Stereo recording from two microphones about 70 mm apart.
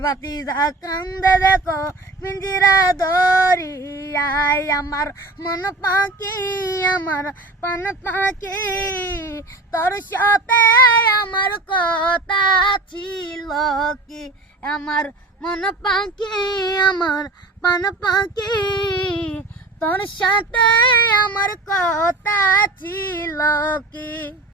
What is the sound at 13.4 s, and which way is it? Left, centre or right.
Music, centre.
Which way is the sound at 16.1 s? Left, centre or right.
Left.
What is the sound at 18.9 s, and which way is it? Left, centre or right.
A woman's voice, centre.